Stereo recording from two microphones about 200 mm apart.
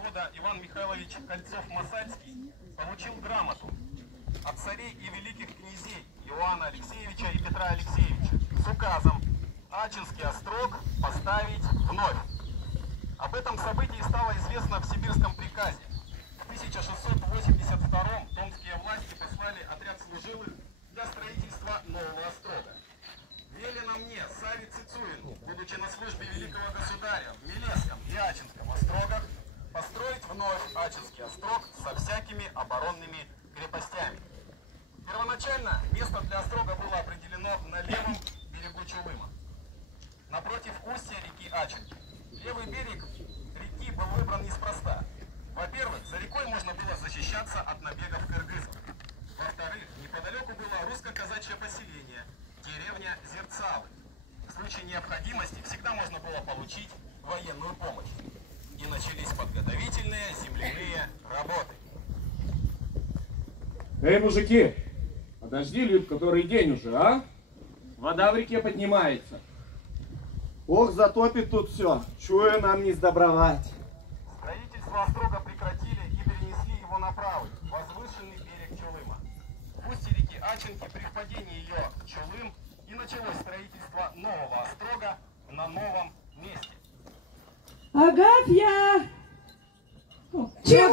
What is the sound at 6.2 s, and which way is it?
Speech, 25° left (ahead or behind).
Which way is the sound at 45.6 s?
35° left (ahead or behind).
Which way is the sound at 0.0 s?
45° left (ahead or behind).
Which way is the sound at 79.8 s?
50° left (ahead or behind).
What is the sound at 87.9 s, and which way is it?
Speech, 50° left (ahead or behind).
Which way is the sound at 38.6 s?
40° left (ahead or behind).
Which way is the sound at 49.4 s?
60° left (ahead or behind).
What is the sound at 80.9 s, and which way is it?
Speech, 50° left (ahead or behind).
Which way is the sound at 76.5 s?
20° left (ahead or behind).